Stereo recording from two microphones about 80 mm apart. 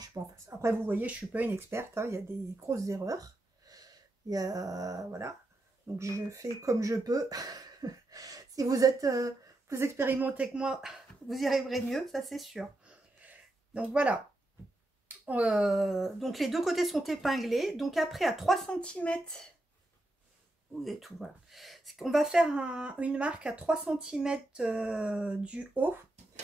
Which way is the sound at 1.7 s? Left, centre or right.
Right.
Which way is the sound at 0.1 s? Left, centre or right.
Right.